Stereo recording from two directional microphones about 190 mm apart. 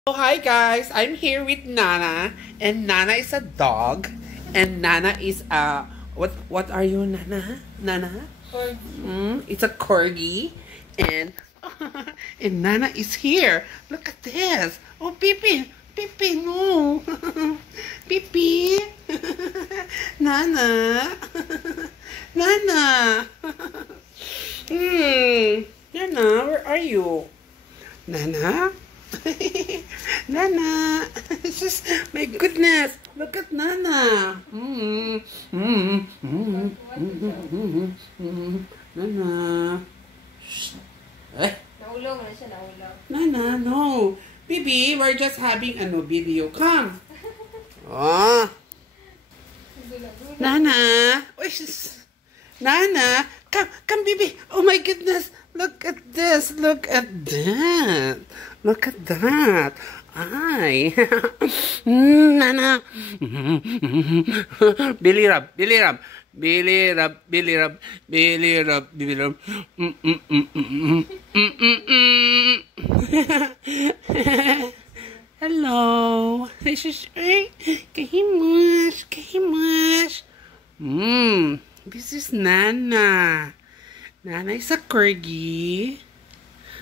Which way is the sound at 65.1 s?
10° right (ahead or behind).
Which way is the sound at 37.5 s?
15° right (ahead or behind).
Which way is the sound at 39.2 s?
20° right (ahead or behind).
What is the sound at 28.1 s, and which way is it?
Speech, 10° right (ahead or behind).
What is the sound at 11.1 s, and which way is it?
A woman's voice, centre (ahead or behind).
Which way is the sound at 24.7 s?
5° left (ahead or behind).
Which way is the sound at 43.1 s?
30° right (ahead or behind).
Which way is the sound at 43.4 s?
30° right (ahead or behind).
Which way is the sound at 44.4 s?
35° right (ahead or behind).